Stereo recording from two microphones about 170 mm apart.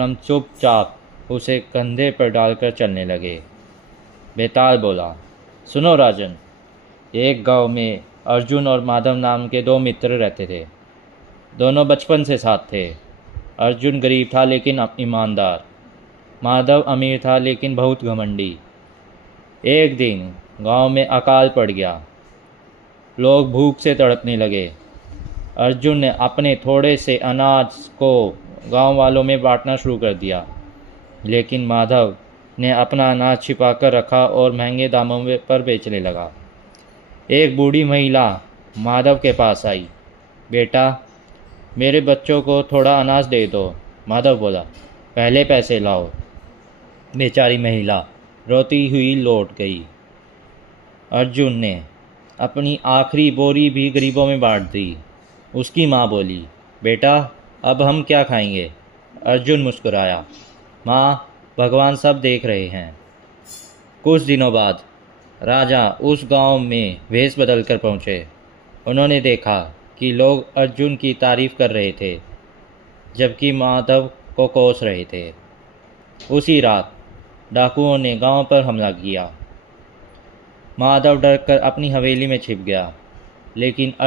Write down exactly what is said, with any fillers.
हम चुपचाप उसे कंधे पर डालकर चलने लगे। बेताल बोला, सुनो राजन, एक गांव में अर्जुन और माधव नाम के दो मित्र रहते थे। दोनों बचपन से साथ थे। अर्जुन गरीब था लेकिन ईमानदार। माधव अमीर था लेकिन बहुत घमंडी। एक दिन गांव में अकाल पड़ गया। लोग भूख से तड़पने लगे। अर्जुन ने अपने थोड़े से अनाज को गांव वालों में बांटना शुरू कर दिया, लेकिन माधव ने अपना अनाज छिपा कर रखा और महंगे दामों पर बेचने लगा। एक बूढ़ी महिला माधव के पास आई। बेटा, मेरे बच्चों को थोड़ा अनाज दे दो। माधव बोला, पहले पैसे लाओ। बेचारी महिला रोती हुई लौट गई। अर्जुन ने अपनी आखिरी बोरी भी गरीबों में बांट दी। उसकी माँ बोली, बेटा, अब हम क्या खाएंगे? अर्जुन मुस्कुराया, माँ, भगवान सब देख रहे हैं। कुछ दिनों बाद राजा उस गांव में भेष बदल कर पहुँचे। उन्होंने देखा कि लोग अर्जुन की तारीफ़ कर रहे थे जबकि माधव को कोस रहे थे। उसी रात डाकुओं ने गांव पर हमला किया। माधव डरकर अपनी हवेली में छिप गया, लेकिन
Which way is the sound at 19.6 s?
45° right (ahead or behind).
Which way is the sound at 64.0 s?
50° right (ahead or behind).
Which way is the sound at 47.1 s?
50° right (ahead or behind).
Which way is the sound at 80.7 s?
50° right (ahead or behind).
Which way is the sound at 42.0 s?
45° right (ahead or behind).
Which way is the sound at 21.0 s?
45° right (ahead or behind).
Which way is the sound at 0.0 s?
40° right (ahead or behind).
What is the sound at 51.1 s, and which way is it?
Speech, 50° right (ahead or behind).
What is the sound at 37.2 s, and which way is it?
Speech, 50° right (ahead or behind).